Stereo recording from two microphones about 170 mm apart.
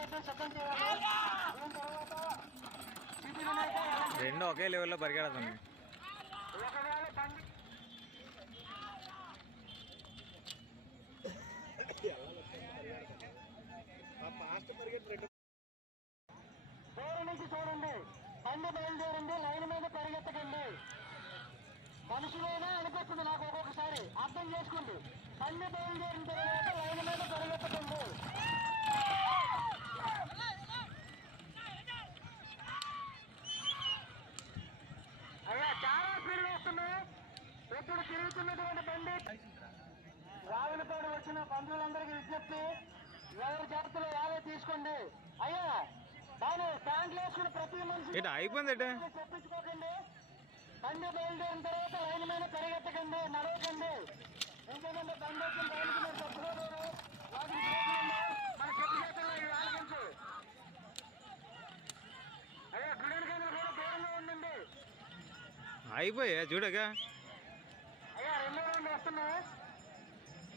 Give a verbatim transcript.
రెండు ఒకే లెవెల్లో పరిగెడుతున్నాయి. చూడండి, బండి బయలుదేరింది, లైన్ మీద పరిగెత్తకండి. మనుషులైనా అనిపిస్తుంది నాకు ఒక్కొక్కసారి, అర్థం చేసుకోండి. బండి బయలుదేరిన తర్వాత లైన్ మీద పరిగెత్తకండి. అయ్యా చాలా స్పీడ్ వస్తున్నాయి. ఇప్పుడు తిరుగుతున్నటువంటి బండి రావులతోడు వచ్చిన బంధువులందరికీ విజ్ఞప్తి, ఎవరి జాగ్రత్తలో యాభై తీసుకోండి. అయ్యా దాని ప్యాంట్లు వేసుకుని ప్రతి మనిషి అయిపోయింది చెప్పించుకోకండి. బండి బయలుదేరిన తర్వాత లైన్ మీద పరిగెత్తకండి, నడవకండి. ఎందుకంటే బండి వచ్చిన రైలుకి మీరు తప్పుకోలేరు. వాటికి మన చెట్టు చేతుల్లో ఇవి ఆలోచించు. అయ్యా గుడి కేంద్రం కూడా దూరంగా ఉండండి. అయిపోయా చూడగా. అయ్యా రెండో రౌండ్ వస్తున్నాయి.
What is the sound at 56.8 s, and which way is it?
Speech, 20° left (ahead or behind).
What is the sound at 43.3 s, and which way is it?
Speech, 45° right (ahead or behind).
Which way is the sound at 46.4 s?
50° right (ahead or behind).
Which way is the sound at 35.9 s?
75° left (ahead or behind).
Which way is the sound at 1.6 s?
15° left (ahead or behind).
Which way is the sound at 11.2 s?
40° right (ahead or behind).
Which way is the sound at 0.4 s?
10° left (ahead or behind).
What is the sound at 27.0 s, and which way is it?
Speech, 5° left (ahead or behind).